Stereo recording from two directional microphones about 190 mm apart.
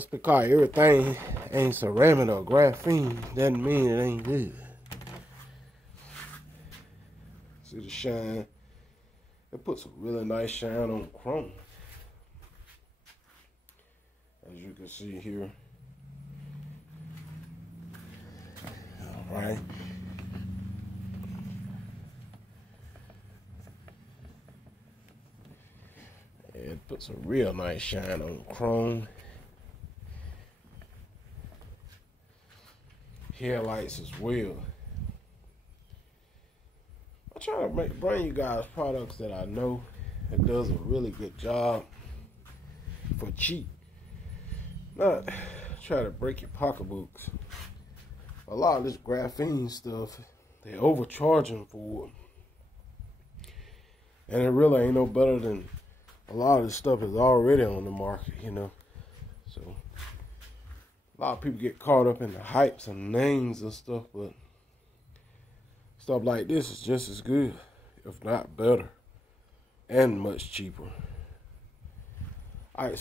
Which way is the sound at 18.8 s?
15° left (ahead or behind).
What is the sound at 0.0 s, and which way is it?
Speech, 10° right (ahead or behind).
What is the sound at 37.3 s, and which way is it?
Speech, 5° left (ahead or behind).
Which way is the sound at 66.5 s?
30° left (ahead or behind).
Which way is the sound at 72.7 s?
10° left (ahead or behind).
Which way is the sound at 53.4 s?
Centre (ahead or behind).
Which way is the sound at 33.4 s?
5° left (ahead or behind).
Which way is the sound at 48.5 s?
15° left (ahead or behind).